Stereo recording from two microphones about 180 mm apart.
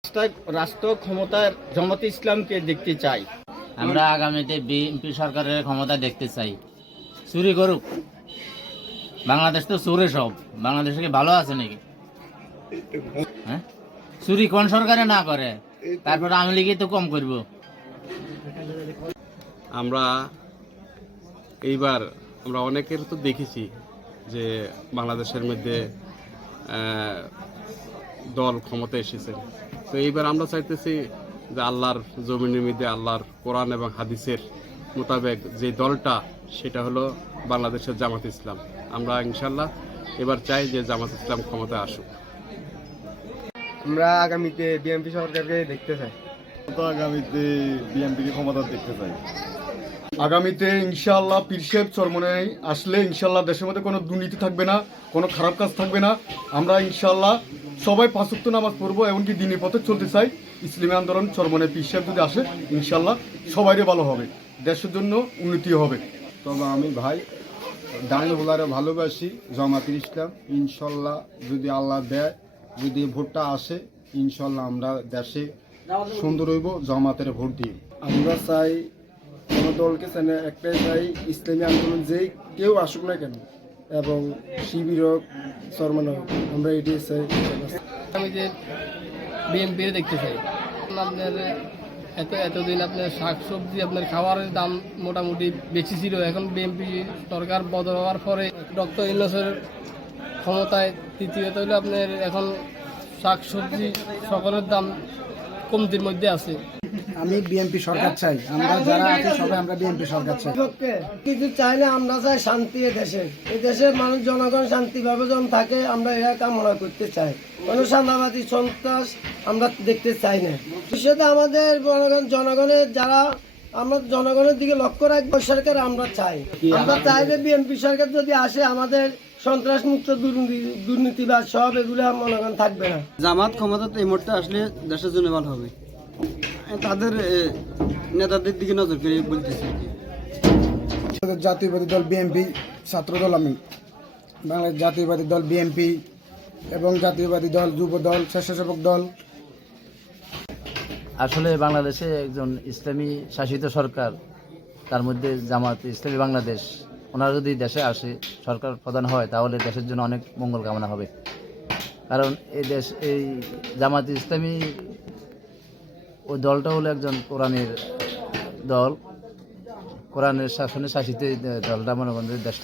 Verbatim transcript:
রাষ্ট্র ক্ষমতার জামাতে ইসলামকে দেখতে চাই। আমরা আগামীতে বিএনপি সরকারের ক্ষমতা দেখতে চাই। চুরি করুক, বাংলাদেশ তো চোরে সব। বাংলাদেশে কি ভালো আছে নাকি? হ্যাঁ, চুরি কোন সরকারে না করে, তারপরে আওয়ামী লীগই তো কম করব। আমরা এইবার আমরা অনেকের তো দেখেছি যে বাংলাদেশের মধ্যে দল ক্ষমতা এসেছে। তো এইবার আমরা চাইতেছি যে আল্লাহর জমিনের মধ্যে আল্লাহর কোরআন এবং হাদিসের মোতাবেক যে দলটা, সেটা হলো বাংলাদেশের জামাত ইসলাম। আমরা ইনশাল্লাহ এবার চাই যে জামাত ইসলাম ক্ষমতায় আসুক। আমরা আগামীতে বিএনপি সরকারকে দেখতে চাই। আগামীতে বিএনপিকে ক্ষমতা দেখতে চাই। আগামীতে ইনশাআল্লাহ পীর সাহেব চরমনাই আসলে ইনশাআল্লাহ দেশের মধ্যে কোনো দুর্নীতি থাকবে না, কোনো খারাপ কাজ থাকবে না। আমরা ইনশাআল্লাহ সবাই পাঁচ ওয়াক্ত নামাজ পড়বো, এমনকি দিনের পথে চলতে চাই। ইসলামী আন্দোলন চরমনাই পীর সাহেব যদি আসে ইনশাআল্লাহ সবাইরে ভালো হবে, দেশের জন্য উন্নতি হবে। তবে আমি ভাই দাঁড়িয়ে বলারে ভালোবাসি জামাতুল ইসলাম। ইনশাআল্লাহ যদি আল্লাহ দেয়, যদি ভোটটা আসে, ইনশাআল্লাহ আমরা দেশে সুন্দর হইব জামাতের ভোট দিয়ে। আমরা চাই কোনো দলকে চাই না, একটাই চাই ইসলামী আন্দোলন যে কেউ আসুক না কেন, এবং শিবির হোক চরমনাই হোক, আমরা এটাই চাই। আমি যে বিএনপি দেখতে চাই। আপনার এত এতদিন আপনার শাকসবজি আপনার খাবারের দাম মোটামুটি বেশি ছিল, এখন বিএনপি সরকার বদল হওয়ার পরে ডক্টর ইউনূসের ক্ষমতায়, তৃতীয়ত হলো আপনার এখন শাকসবজি সকলের দাম কমতির মধ্যে আছে। আমি বিএনপি সরকার চাই। আমরা যারা আছি সবাই আমরা বিএনপি সরকার চাই। কিছু চাইলে আমরা চাই শান্তি দেশে, এই দেশের মানুষ জনগণ শান্তিভাবে যেন থাকে, আমরা এরা কামনা করতে চাই। কোনো সান্দাবাদী সন্ত্রাস আমরা দেখতে চাই না। বিশেষত আমাদের জনগণ জনগণের যারা আমরা জনগণের দিকে লক্ষ্য রাখবো সরকার আমরা চাই। আমরা চাই যে বিএনপি সরকার যদি আসে আমাদের সন্ত্রাস মুক্ত, দুর্নীতিবাদ সব এগুলো মনোগণ থাকবে না। জামাত ক্ষমতা এই মুহূর্তে আসলে দেশের জন্য ভালো হবে। তাদের নেতাদের দিকে নজর করে বলতেছি। জাতীয়বাদী দল বিএনপি, ছাত্র দল আমি, বাংলাদেশ জাতীয়বাদী দল বিএনপি এবং জাতীয়বাদী দল, যুব দল, স্বেচ্ছাসেবক দল। আসলে বাংলাদেশে একজন ইসলামী শাসিত সরকার, তার মধ্যে জামাত ইসলামী বাংলাদেশ, ওনারা যদি দেশে আসে, সরকার প্রধান হয়, তাহলে দেশের জন্য অনেক মঙ্গল কামনা হবে। কারণ এই দেশ, এই জামাত ইসলামী ওই দলটা হলো একজন কোরআনের দল, কোরআনের শাসনে শাসিত দলটা মনে করেন দেশটা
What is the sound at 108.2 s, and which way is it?
Speech, 25° left (ahead or behind).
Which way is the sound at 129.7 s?
25° left (ahead or behind).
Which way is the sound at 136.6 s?
Centre (ahead or behind).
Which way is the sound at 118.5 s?
35° left (ahead or behind).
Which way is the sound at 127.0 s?
20° left (ahead or behind).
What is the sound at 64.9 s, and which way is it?
Speech, 10° left (ahead or behind).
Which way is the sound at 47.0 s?
Centre (ahead or behind).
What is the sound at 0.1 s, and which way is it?
A man's voice, centre (ahead or behind).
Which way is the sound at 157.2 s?
5° left (ahead or behind).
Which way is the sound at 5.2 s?
5° left (ahead or behind).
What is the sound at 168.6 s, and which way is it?
A man's voice, 10° left (ahead or behind).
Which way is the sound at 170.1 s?
15° left (ahead or behind).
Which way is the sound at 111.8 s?
35° left (ahead or behind).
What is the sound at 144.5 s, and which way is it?
A man's voice, 40° left (ahead or behind).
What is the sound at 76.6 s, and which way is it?
Speech, 5° left (ahead or behind).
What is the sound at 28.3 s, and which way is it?
A man's voice, centre (ahead or behind).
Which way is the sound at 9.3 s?
10° left (ahead or behind).